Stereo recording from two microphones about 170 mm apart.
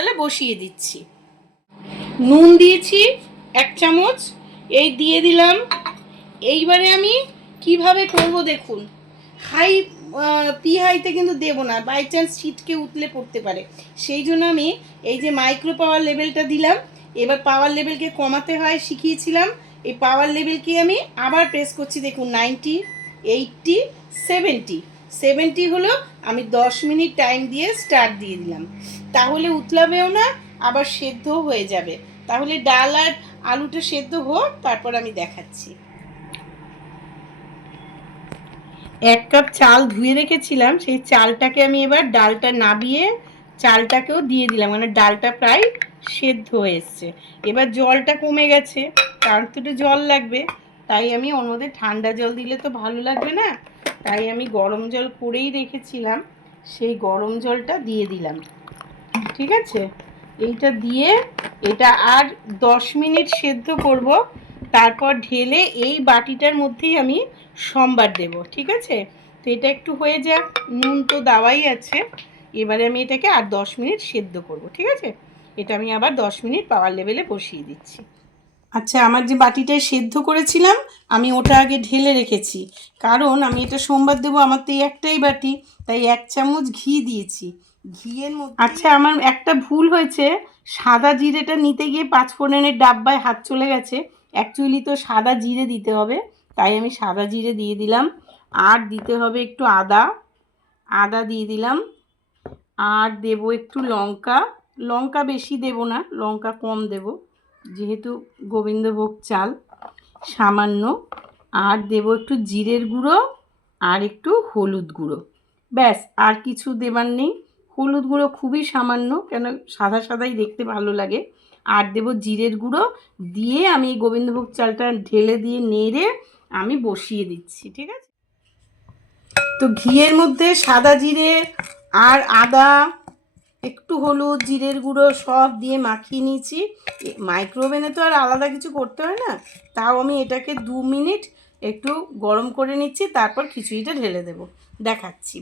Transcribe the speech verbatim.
তাহলে বসিয়ে দিচ্ছি। নুন দিয়েছি এক চামচ, এই দিয়ে দিলাম। এইবারে আমি কিভাবে করব দেখুন, হাই পি হাইতে কিন্তু দেবো না, বাই চান্স ছিটকে উতলে পড়তে পারে, সেই জন্য আমি এই যে মাইক্রো পাওয়ার লেভেলটা দিলাম। এবার পাওয়ার লেভেলকে কমাতে হয় শিখিয়েছিলাম, এই পাওয়ার লেভেলকে আমি আবার প্রেস করছি। দেখুন নাইনটি, এইটটি, সেভেন্টি, সেভেন্টি হলো। আমি দশ মিনিট টাইম দিয়ে স্টার্ট দিয়ে দিলাম, তাহলে উতলাবেও না, আবার সেদ্ধও হয়ে যাবে। তাহলে ডাল আর আলুটা সেদ্ধ হোক, তারপর আমি দেখাচ্ছি। এক কাপ চাল ধুয়ে রেখেছিলাম, সেই চালটাকে আমি এবার ডালটা নাবিয়ে চালটাকেও দিয়ে দিলাম, মানে ডালটা প্রায় সেদ্ধ হয়ে এসছে। এবার জলটা কমে গেছে, কারণ তো একটু জল লাগবে, তাই আমি ওর মধ্যে ঠান্ডা জল দিলে তো ভালো লাগবে না, তাই আমি গরম জল করেই রেখেছিলাম, সেই গরম জলটা দিয়ে দিলাম। ঠিক আছে, এইটা দিয়ে এটা আর দশ মিনিট সেদ্ধ করব, তারপর ঢেলে এই বাটিটার মধ্যেই আমি সম্বার দেব। ঠিক আছে, তো এটা একটু হয়ে যাক, নুন তো দেওয়াই আছে। এবারে আমি এটাকে আর দশ মিনিট সেদ্ধ করব। ঠিক আছে, এটা আমি আবার দশ মিনিট পাওয়ার লেভেলে বসিয়ে দিচ্ছি। আচ্ছা, আমার যে বাটিটায় সেদ্ধ করেছিলাম আমি ওটা আগে ঢেলে রেখেছি, কারণ আমি এটা সোমবার দেবো, আমার তো এই একটাই বাটি, তাই এক চামচ ঘি দিয়েছি। ঘিয়ের মধ্যে আচ্ছা আমার একটা ভুল হয়েছে, সাদা জিরেটা নিতে গিয়ে পাঁচফোড়নের ডাব্বায় হাত চলে গেছে। অ্যাকচুয়ালি তো সাদা জিরে দিতে হবে, তাই আমি সাদা জিরে দিয়ে দিলাম। আর দিতে হবে একটু আদা, আদা দিয়ে দিলাম। আর দেব একটু লঙ্কা, লঙ্কা বেশি দেব না, লঙ্কা কম দেব যেহেতু গোবিন্দভোগ চাল, সামান্য। আর দেব একটু জিরের গুঁড়ো আর একটু হলুদ গুঁড়ো, ব্যাস, আর কিছু দেবার নেই। হলুদ গুঁড়ো খুবই সামান্য, কেন সাদা সাদাই দেখতে ভালো লাগে। আর দেব জিরের গুঁড়ো দিয়ে আমি গোবিন্দভোগ চালটা ঢেলে দিয়ে নেড়ে আমি বসিয়ে দিচ্ছি। ঠিক আছে, তো ঘিয়ের মধ্যে সাদা জিরে আর আদা, একটু হলুদ, জিরের গুঁড়ো সব দিয়ে মাখিয়ে নিয়েছি। মাইক্রোওভেনে তো আর আলাদা কিছু করতে হয় না, তাও আমি এটাকে দু মিনিট একটু গরম করে নিচ্ছি, তারপর খিচুড়িটা ঢেলে দেব, দেখাচ্ছি।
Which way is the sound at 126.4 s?
10° left (ahead or behind).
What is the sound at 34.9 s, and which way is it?
Speech, 35° right (ahead or behind).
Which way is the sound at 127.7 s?
15° right (ahead or behind).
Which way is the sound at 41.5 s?
85° left.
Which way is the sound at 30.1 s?
40° right (ahead or behind).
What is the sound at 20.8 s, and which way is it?
A woman's voice, 40° right (ahead or behind).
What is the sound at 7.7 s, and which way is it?
A woman's voice, 25° right (ahead or behind).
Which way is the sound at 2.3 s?
20° right (ahead or behind).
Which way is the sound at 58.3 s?
30° left (ahead or behind).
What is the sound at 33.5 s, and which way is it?
A woman's voice, 5° right (ahead or behind).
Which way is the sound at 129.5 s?
10° right (ahead or behind).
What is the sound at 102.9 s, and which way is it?
Speech, 5° right (ahead or behind).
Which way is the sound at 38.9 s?
90° left.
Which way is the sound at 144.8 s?
10° left (ahead or behind).